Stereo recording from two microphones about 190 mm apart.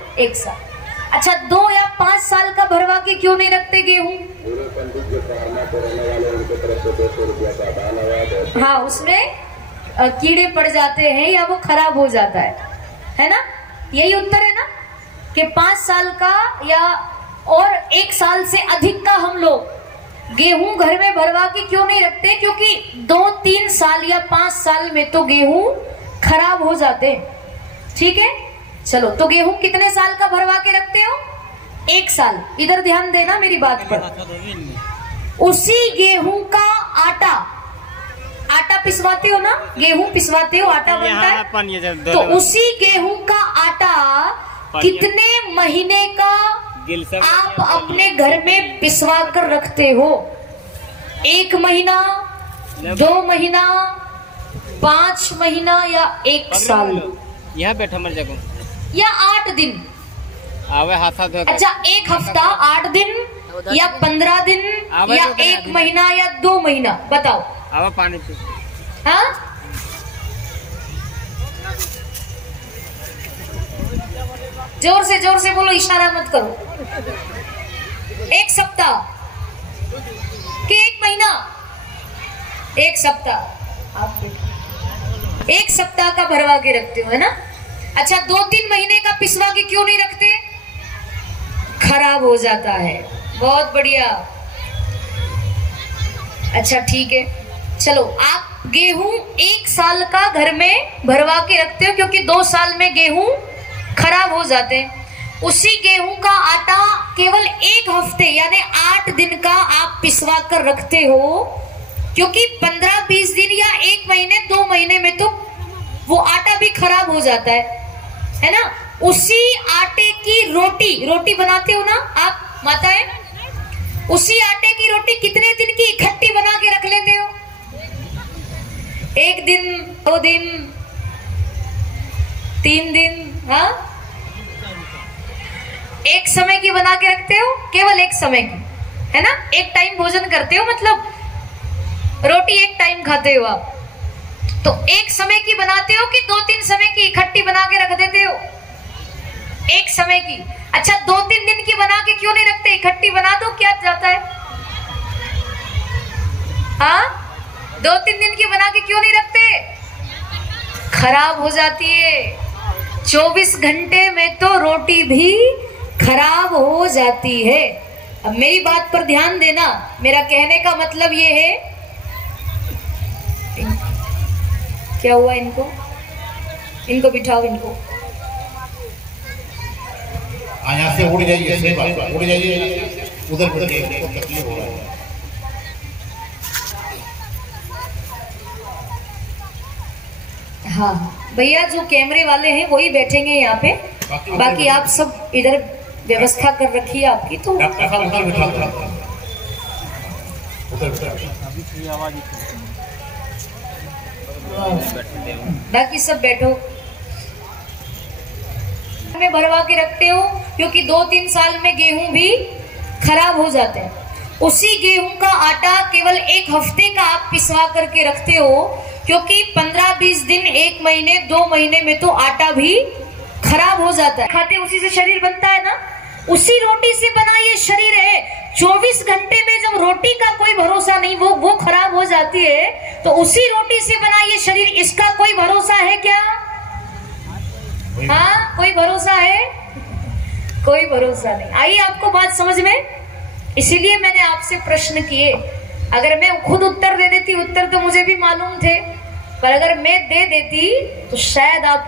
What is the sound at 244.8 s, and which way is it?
A woman's voice, 90° right.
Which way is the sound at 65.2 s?
35° right (ahead or behind).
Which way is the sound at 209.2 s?
35° right (ahead or behind).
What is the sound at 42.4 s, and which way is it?
A woman's voice, 35° right (ahead or behind).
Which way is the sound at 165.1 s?
25° right (ahead or behind).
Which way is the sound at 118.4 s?
35° right (ahead or behind).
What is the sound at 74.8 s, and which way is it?
A woman's voice, 35° right (ahead or behind).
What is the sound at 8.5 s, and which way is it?
A woman's voice, 30° right (ahead or behind).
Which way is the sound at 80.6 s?
35° right (ahead or behind).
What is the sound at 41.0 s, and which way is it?
A man's voice, 30° left (ahead or behind).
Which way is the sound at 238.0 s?
30° right (ahead or behind).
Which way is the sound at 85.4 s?
35° right (ahead or behind).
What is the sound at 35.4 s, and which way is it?
A woman's voice, 30° right (ahead or behind).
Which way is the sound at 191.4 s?
40° right (ahead or behind).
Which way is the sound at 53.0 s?
35° right (ahead or behind).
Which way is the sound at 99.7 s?
5° right (ahead or behind).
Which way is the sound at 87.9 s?
35° right (ahead or behind).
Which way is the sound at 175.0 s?
40° right (ahead or behind).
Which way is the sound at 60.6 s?
45° left (ahead or behind).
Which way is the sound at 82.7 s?
40° right (ahead or behind).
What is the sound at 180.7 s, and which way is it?
A woman's voice, 35° right (ahead or behind).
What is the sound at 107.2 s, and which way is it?
A woman's voice, 35° right (ahead or behind).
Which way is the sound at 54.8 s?
30° right (ahead or behind).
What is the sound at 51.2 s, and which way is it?
A woman's voice, 30° right (ahead or behind).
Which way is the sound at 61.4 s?
25° right (ahead or behind).